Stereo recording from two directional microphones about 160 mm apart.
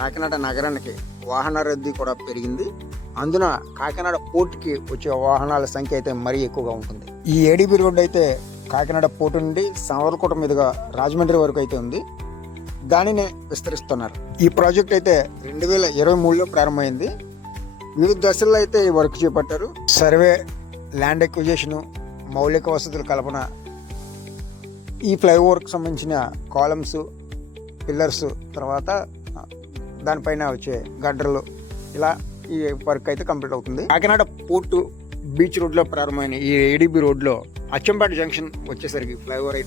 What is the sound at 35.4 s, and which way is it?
Speech, 20° left (ahead or behind).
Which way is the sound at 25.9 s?
25° left (ahead or behind).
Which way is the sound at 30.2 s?
10° left (ahead or behind).